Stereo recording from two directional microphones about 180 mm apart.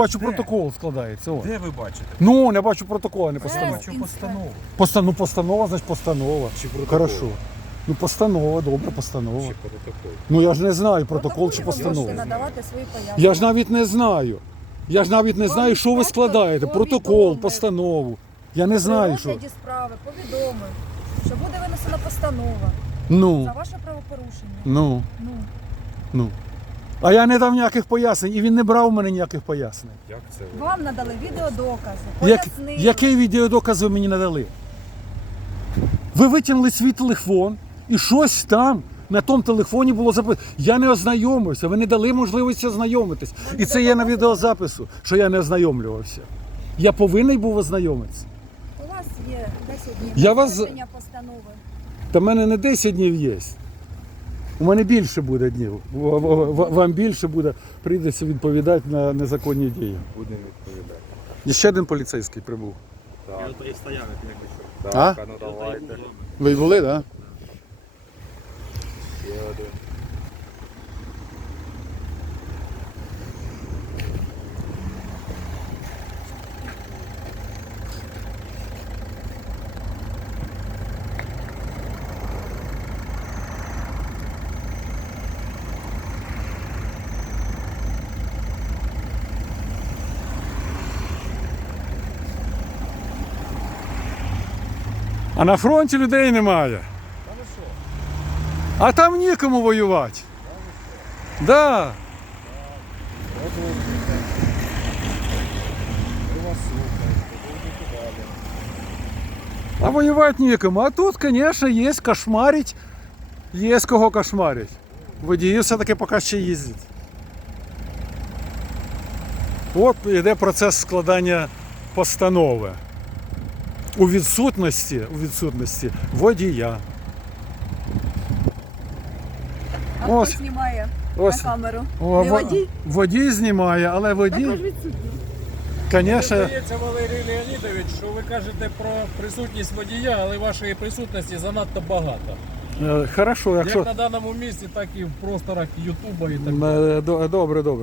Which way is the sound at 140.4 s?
90° right.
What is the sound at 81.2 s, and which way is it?
Vehicle, 70° left (ahead or behind).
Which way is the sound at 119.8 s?
5° left (ahead or behind).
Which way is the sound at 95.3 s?
Centre (ahead or behind).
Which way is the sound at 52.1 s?
30° right (ahead or behind).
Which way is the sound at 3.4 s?
30° right (ahead or behind).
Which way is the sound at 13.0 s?
25° right (ahead or behind).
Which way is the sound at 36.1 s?
25° right (ahead or behind).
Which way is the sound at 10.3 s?
20° right (ahead or behind).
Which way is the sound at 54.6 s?
25° right (ahead or behind).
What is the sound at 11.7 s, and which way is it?
Speech, 40° right (ahead or behind).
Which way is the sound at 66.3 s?
30° right (ahead or behind).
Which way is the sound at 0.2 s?
5° right (ahead or behind).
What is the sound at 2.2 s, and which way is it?
Speech, 10° right (ahead or behind).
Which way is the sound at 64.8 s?
20° right (ahead or behind).